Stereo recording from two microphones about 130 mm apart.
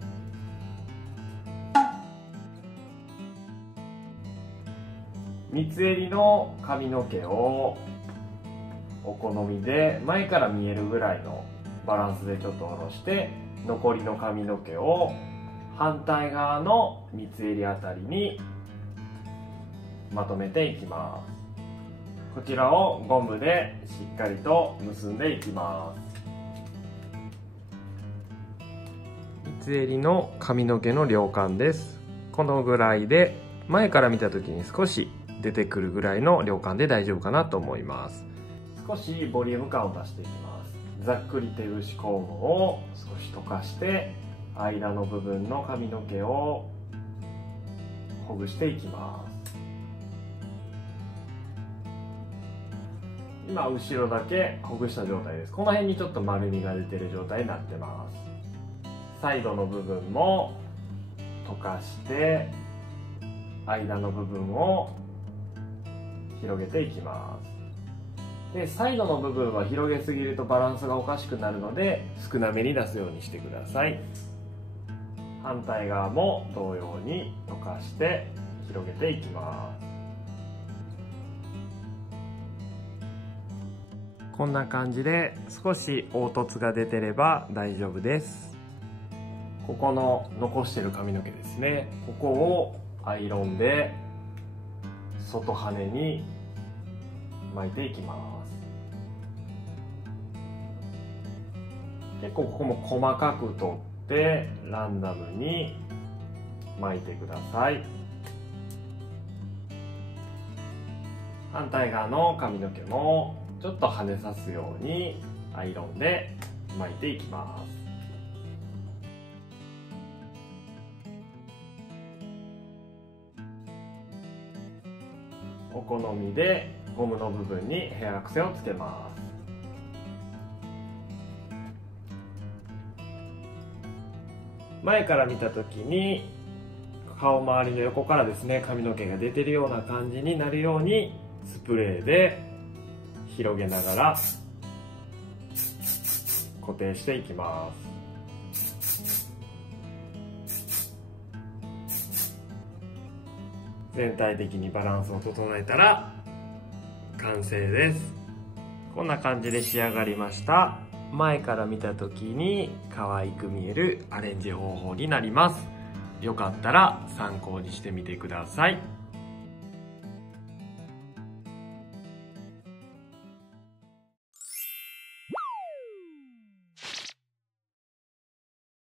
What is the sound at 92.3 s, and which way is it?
Speech, 30° left (ahead or behind).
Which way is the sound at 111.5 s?
40° left (ahead or behind).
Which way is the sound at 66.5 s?
25° left (ahead or behind).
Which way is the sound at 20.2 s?
25° left (ahead or behind).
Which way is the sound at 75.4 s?
25° left (ahead or behind).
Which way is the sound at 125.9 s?
40° left (ahead or behind).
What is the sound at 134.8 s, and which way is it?
Speech, 55° left (ahead or behind).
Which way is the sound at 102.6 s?
30° left (ahead or behind).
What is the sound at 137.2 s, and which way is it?
Speech, 60° left (ahead or behind).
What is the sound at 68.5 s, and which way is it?
Speech, 25° left (ahead or behind).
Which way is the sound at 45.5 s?
25° left (ahead or behind).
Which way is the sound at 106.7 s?
30° left (ahead or behind).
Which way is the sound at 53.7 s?
30° left (ahead or behind).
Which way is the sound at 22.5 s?
25° left (ahead or behind).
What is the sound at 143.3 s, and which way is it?
Speech, 60° left (ahead or behind).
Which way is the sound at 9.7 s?
25° left (ahead or behind).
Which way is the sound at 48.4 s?
25° left (ahead or behind).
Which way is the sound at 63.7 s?
25° left (ahead or behind).